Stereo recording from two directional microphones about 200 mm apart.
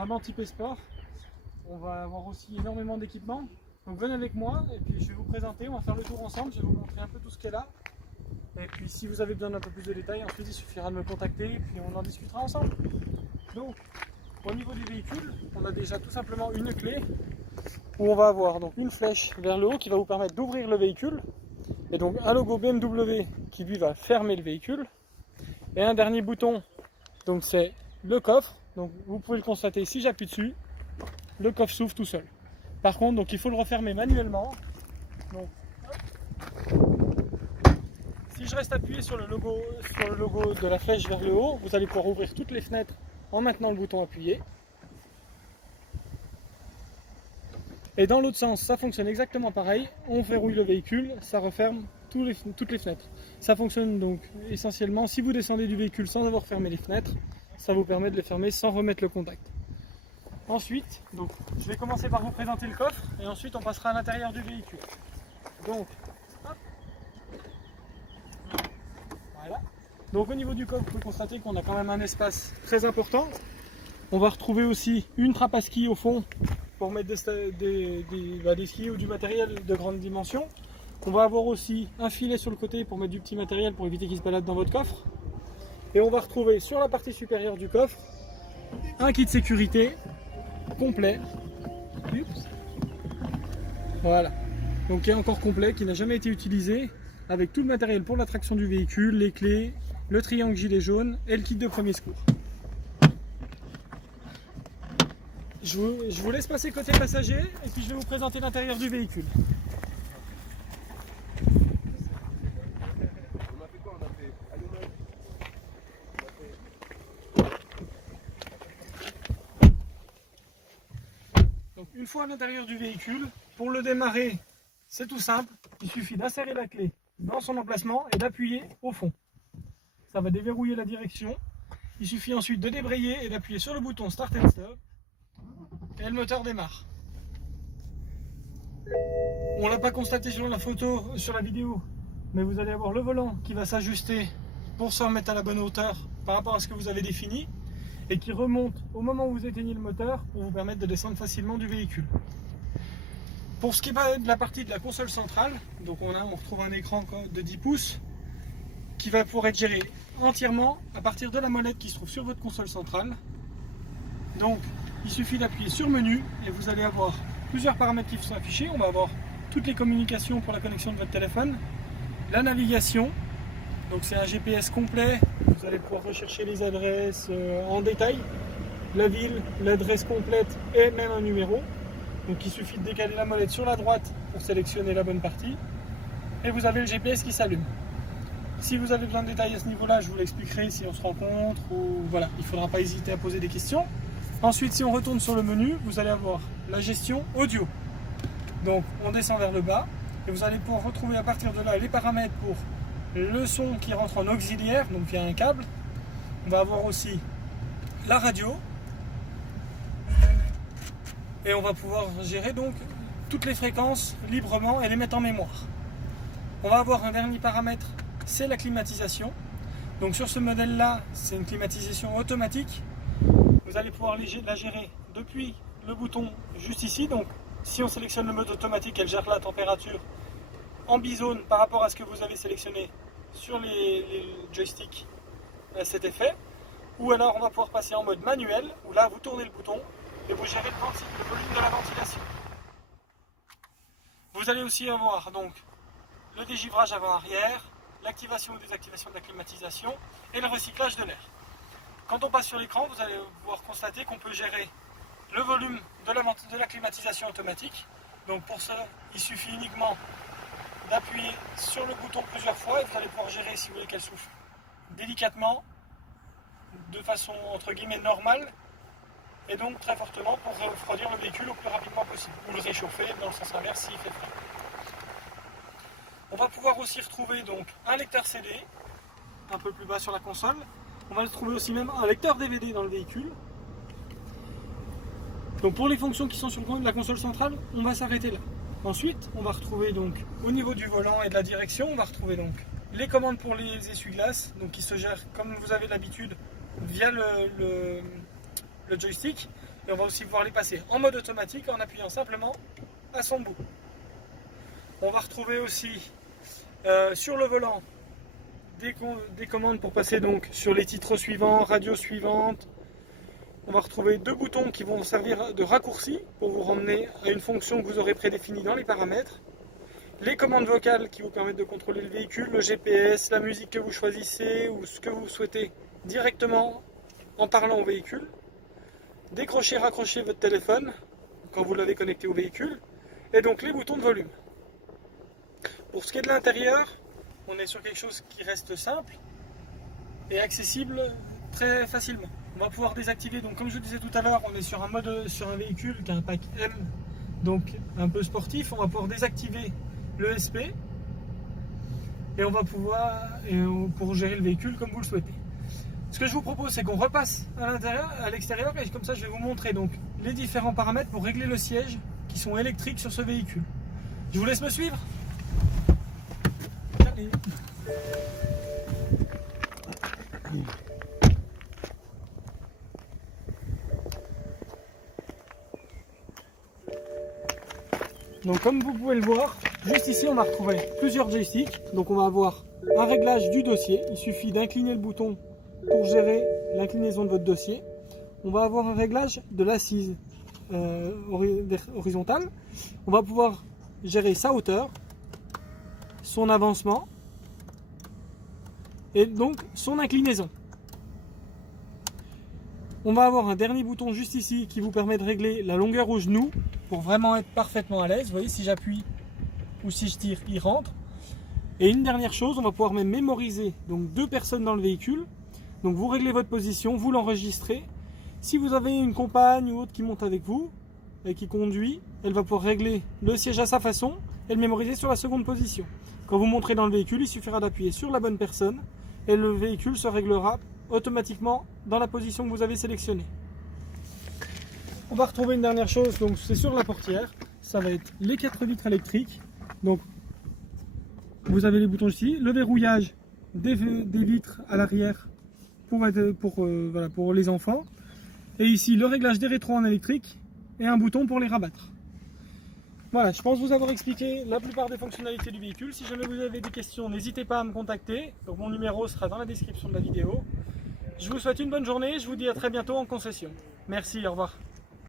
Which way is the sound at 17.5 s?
15° left (ahead or behind).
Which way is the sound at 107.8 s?
20° left (ahead or behind).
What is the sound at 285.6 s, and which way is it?
Speech, 30° right (ahead or behind).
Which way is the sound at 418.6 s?
30° left (ahead or behind).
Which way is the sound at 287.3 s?
35° right (ahead or behind).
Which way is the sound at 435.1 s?
25° left (ahead or behind).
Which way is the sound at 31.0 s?
15° left (ahead or behind).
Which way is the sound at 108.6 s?
Centre (ahead or behind).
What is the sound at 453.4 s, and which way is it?
Speech, 20° left (ahead or behind).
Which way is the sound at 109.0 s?
15° right (ahead or behind).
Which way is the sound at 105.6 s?
50° left (ahead or behind).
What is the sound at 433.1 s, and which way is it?
Speech, 25° left (ahead or behind).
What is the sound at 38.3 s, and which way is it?
Speech, centre (ahead or behind).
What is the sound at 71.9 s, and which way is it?
Speech, 50° left (ahead or behind).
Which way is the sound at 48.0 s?
50° left (ahead or behind).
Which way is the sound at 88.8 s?
55° left (ahead or behind).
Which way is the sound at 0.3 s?
20° left (ahead or behind).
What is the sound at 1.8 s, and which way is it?
Speech, 20° left (ahead or behind).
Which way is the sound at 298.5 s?
65° right (ahead or behind).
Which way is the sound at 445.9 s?
15° left (ahead or behind).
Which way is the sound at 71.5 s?
35° left (ahead or behind).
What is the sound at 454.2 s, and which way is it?
Speech, 40° left (ahead or behind).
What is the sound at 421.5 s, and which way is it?
Speech, 30° left (ahead or behind).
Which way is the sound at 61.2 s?
20° left (ahead or behind).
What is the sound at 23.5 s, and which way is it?
Speech, 15° left (ahead or behind).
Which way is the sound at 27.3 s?
20° left (ahead or behind).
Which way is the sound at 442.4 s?
10° left (ahead or behind).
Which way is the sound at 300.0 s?
60° right (ahead or behind).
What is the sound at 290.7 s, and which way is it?
Speech, 60° right (ahead or behind).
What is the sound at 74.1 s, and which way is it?
Speech, 35° left (ahead or behind).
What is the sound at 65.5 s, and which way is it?
Speech, 5° left (ahead or behind).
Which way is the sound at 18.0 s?
15° left (ahead or behind).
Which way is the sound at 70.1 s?
5° left (ahead or behind).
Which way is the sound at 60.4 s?
45° left (ahead or behind).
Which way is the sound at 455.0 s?
Centre (ahead or behind).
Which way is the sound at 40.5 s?
30° left (ahead or behind).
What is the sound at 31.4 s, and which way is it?
Speech, 35° left (ahead or behind).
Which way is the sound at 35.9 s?
Centre (ahead or behind).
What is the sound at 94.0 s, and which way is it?
Speech, 50° left (ahead or behind).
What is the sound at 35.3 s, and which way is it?
Speech, 5° left (ahead or behind).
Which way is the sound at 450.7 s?
10° left (ahead or behind).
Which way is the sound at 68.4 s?
10° right (ahead or behind).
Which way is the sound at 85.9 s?
30° left (ahead or behind).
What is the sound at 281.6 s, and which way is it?
Speech, 30° right (ahead or behind).